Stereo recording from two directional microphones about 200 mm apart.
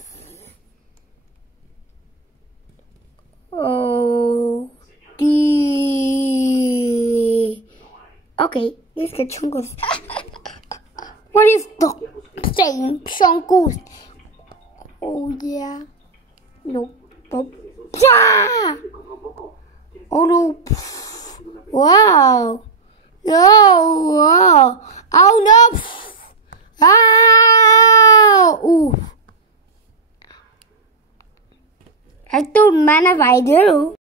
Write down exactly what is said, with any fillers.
Okay, let's get Chungus. What is the same Chungus? Oh yeah. No. Nope. Oh no. Wow. No. Wow. Oh no. Ah. Ooh. I told man if I do.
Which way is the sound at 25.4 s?
40° left (ahead or behind).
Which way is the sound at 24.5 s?
35° left (ahead or behind).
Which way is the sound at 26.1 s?
45° left (ahead or behind).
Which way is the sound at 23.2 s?
20° left (ahead or behind).